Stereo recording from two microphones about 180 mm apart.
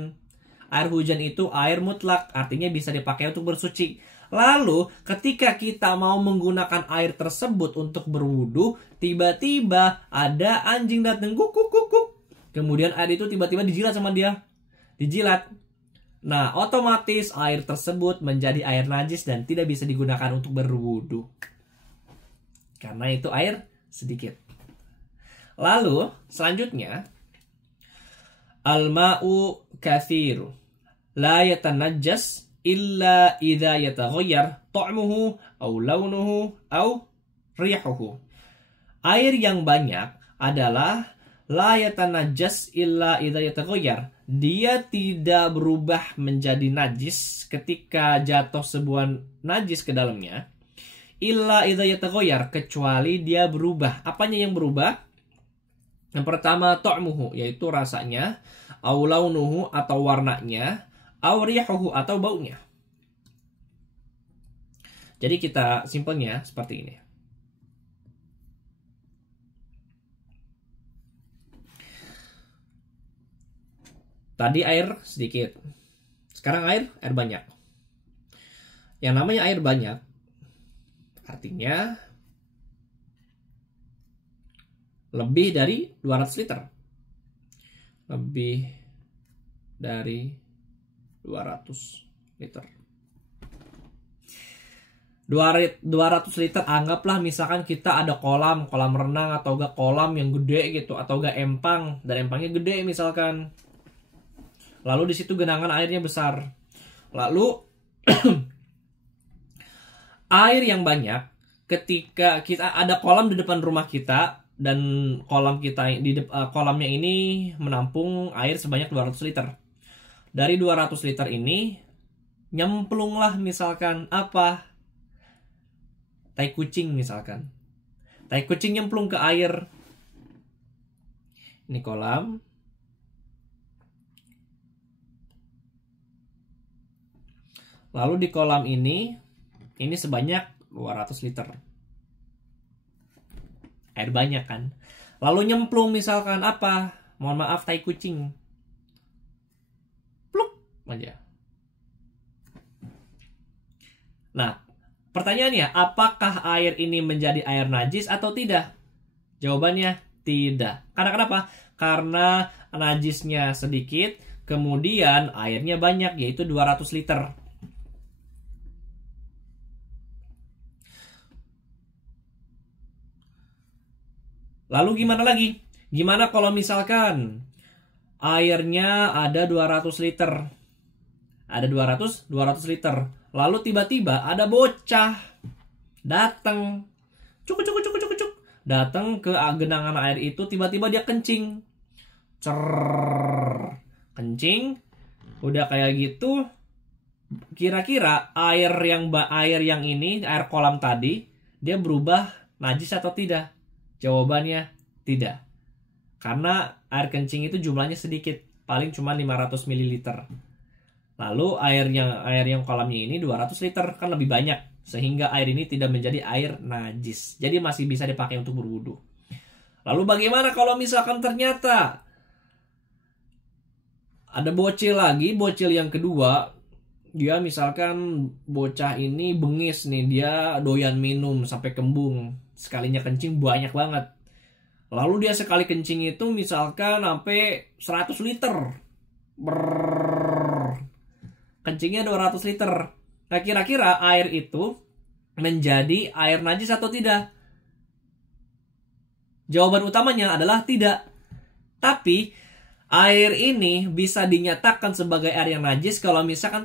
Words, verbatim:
Air hujan itu air mutlak, artinya bisa dipakai untuk bersuci. Lalu ketika kita mau menggunakan air tersebut untuk berwudu, tiba-tiba ada anjing datang, kuk kuk kuk kuk. Kemudian air itu tiba-tiba dijilat sama dia. Dijilat. Nah, otomatis air tersebut menjadi air najis dan tidak bisa digunakan untuk berwudu. Karena itu air sedikit. Lalu, selanjutnya, al-ma'u kathiru la yatanajjas illa idza yataghayyar ta'muhu aw launuhu aw rihuhu. Air yang banyak adalah la yatanajjas illa idza yataghayyar. Dia tidak berubah menjadi najis ketika jatuh sebuah najis ke dalamnya. Illa idza yataghayyar, kecuali dia berubah. Apanya yang berubah? Yang pertama ta'muhu, yaitu rasanya, aw launuhu atau warnanya, aw rihuhu atau baunya. Jadi kita simpelnya seperti ini. Tadi air sedikit. Sekarang air, air banyak. Yang namanya air banyak, artinya lebih dari dua ratus liter. Lebih dari dua ratus liter. dua ratus liter, anggaplah misalkan kita ada kolam, kolam renang atau enggak kolam yang gede gitu, atau enggak empang, dan empangnya gede misalkan. Lalu di situ genangan airnya besar. Lalu air yang banyak, ketika kita ada kolam di depan rumah kita dan kolam kita di uh, kolamnya ini menampung air sebanyak dua ratus liter. Dari dua ratus liter ini nyemplunglah misalkan apa? Tai kucing misalkan. Tai kucing nyemplung ke air. Ini kolam. Lalu di kolam ini, ini sebanyak dua ratus liter. Air banyak kan. Lalu nyemplung misalkan apa? Mohon maaf, tai kucing. Pluk aja. Nah, pertanyaannya, apakah air ini menjadi air najis atau tidak? Jawabannya tidak. Karena kenapa? Karena najisnya sedikit, kemudian airnya banyak, yaitu dua ratus liter. Lalu gimana lagi? Gimana kalau misalkan airnya ada dua ratus liter? Ada dua ratus, dua ratus liter. Lalu tiba-tiba ada bocah datang. Cuk cuk cuk cuk cuk. Datang ke genangan air itu, tiba-tiba dia kencing. Cer. Kencing. Udah kayak gitu. Kira-kira air yang air yang ini, air kolam tadi, dia berubah najis atau tidak? Jawabannya tidak. Karena air kencing itu jumlahnya sedikit, paling cuma lima ratus mililiter. Lalu air yang air yang kolamnya ini dua ratus liter, kan lebih banyak, sehingga air ini tidak menjadi air najis. Jadi masih bisa dipakai untuk berwudu. Lalu bagaimana kalau misalkan ternyata ada bocil lagi, bocil yang kedua, dia misalkan bocah ini bengis nih, dia doyan minum sampai kembung. Sekalinya kencing banyak banget. Lalu dia sekali kencing itu misalkan sampai seratus liter. Brrrr. Kencingnya dua ratus liter. Nah, kira-kira air itu menjadi air najis atau tidak? Jawaban utamanya adalah tidak. Tapi air ini bisa dinyatakan sebagai air yang najis kalau misalkan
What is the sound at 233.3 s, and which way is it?
Speech, 15° left (ahead or behind).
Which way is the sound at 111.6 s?
15° left (ahead or behind).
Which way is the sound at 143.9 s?
10° left (ahead or behind).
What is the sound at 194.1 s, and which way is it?
Speech, 10° left (ahead or behind).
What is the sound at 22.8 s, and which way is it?
Speech, 10° left (ahead or behind).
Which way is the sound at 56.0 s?
15° left (ahead or behind).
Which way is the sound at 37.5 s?
15° left (ahead or behind).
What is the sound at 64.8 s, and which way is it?
Speech, 15° left (ahead or behind).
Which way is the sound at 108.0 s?
15° left (ahead or behind).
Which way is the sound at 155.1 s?
10° left (ahead or behind).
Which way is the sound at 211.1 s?
15° left (ahead or behind).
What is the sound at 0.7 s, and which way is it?
Speech, 15° left (ahead or behind).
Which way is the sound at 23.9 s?
15° left (ahead or behind).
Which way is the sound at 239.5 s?
15° left (ahead or behind).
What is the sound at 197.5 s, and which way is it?
Speech, 15° left (ahead or behind).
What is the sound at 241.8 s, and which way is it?
Speech, 15° left (ahead or behind).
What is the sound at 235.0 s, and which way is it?
Speech, 15° left (ahead or behind).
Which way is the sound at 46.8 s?
15° left (ahead or behind).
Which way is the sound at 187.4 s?
15° left (ahead or behind).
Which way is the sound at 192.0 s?
15° left (ahead or behind).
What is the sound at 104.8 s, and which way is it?
Speech, 10° left (ahead or behind).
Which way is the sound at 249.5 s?
10° left (ahead or behind).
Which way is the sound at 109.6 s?
15° left (ahead or behind).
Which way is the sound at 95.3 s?
15° left (ahead or behind).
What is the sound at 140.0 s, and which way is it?
Speech, 15° left (ahead or behind).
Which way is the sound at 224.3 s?
15° left (ahead or behind).